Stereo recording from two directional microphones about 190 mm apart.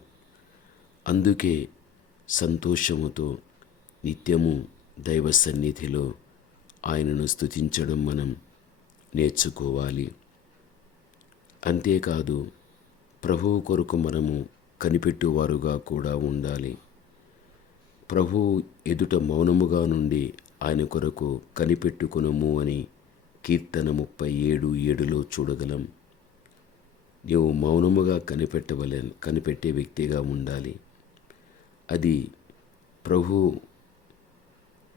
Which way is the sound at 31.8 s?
45° left (ahead or behind).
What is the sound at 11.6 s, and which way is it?
Speech, 45° left (ahead or behind).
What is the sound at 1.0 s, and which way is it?
Speech, 45° left (ahead or behind).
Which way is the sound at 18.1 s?
45° left (ahead or behind).